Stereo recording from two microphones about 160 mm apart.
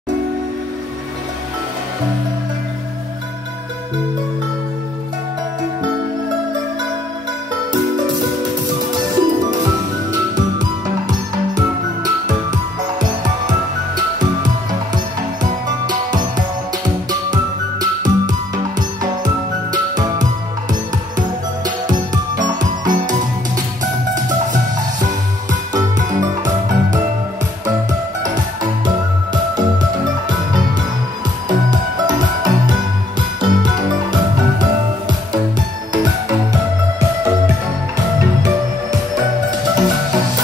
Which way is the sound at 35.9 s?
20° right (ahead or behind).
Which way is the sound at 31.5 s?
25° right (ahead or behind).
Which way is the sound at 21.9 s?
25° right (ahead or behind).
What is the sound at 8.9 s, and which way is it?
Music, 25° right (ahead or behind).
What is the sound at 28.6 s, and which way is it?
Music, 25° right (ahead or behind).